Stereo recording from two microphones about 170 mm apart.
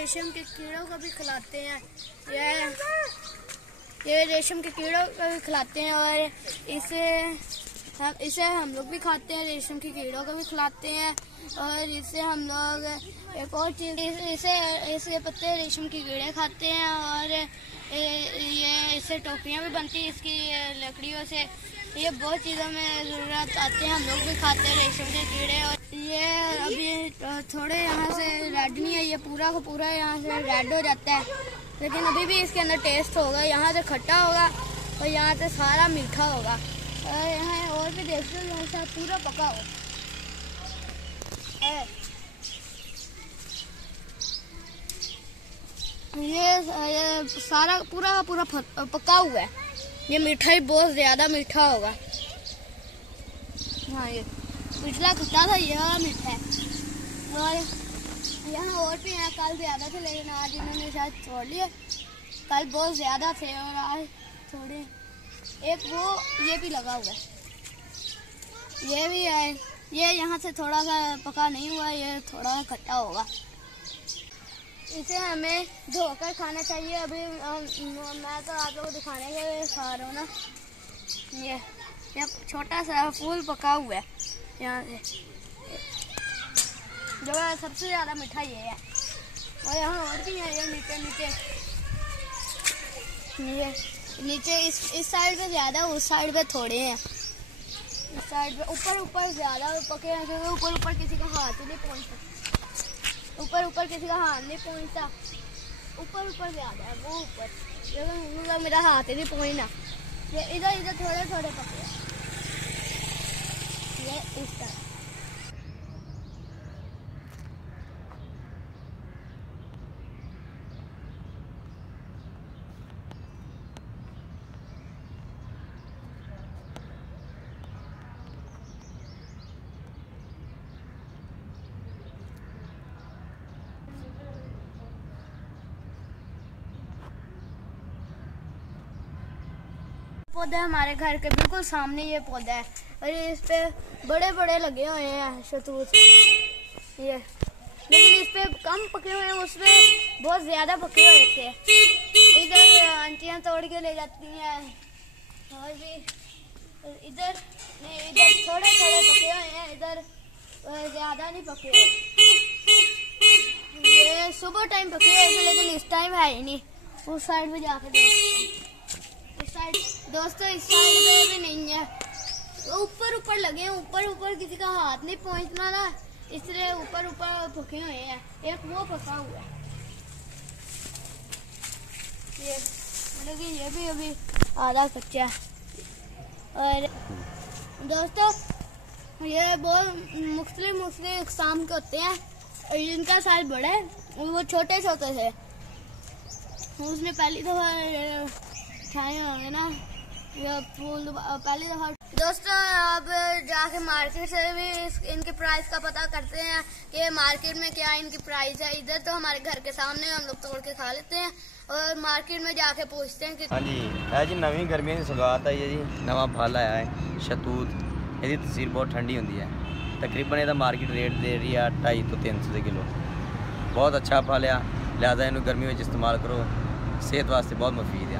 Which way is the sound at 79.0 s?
Centre (ahead or behind).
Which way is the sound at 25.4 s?
10° left (ahead or behind).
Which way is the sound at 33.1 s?
40° left (ahead or behind).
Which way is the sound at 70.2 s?
15° left (ahead or behind).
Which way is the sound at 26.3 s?
15° left (ahead or behind).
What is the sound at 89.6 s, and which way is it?
Speech, 20° left (ahead or behind).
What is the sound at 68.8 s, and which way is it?
A child's voice, 45° left (ahead or behind).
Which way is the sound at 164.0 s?
25° right (ahead or behind).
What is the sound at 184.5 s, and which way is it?
Child singing, 30° right (ahead or behind).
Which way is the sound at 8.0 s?
25° left (ahead or behind).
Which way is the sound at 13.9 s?
15° left (ahead or behind).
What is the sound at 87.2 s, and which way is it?
Speech, 10° left (ahead or behind).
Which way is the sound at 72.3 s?
30° left (ahead or behind).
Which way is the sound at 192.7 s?
40° right (ahead or behind).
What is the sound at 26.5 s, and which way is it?
Speech, 40° left (ahead or behind).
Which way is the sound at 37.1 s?
50° left (ahead or behind).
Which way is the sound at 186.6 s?
35° right (ahead or behind).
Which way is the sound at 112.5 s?
90° left.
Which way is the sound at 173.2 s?
35° right (ahead or behind).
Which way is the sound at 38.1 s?
50° left (ahead or behind).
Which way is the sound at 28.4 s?
65° left (ahead or behind).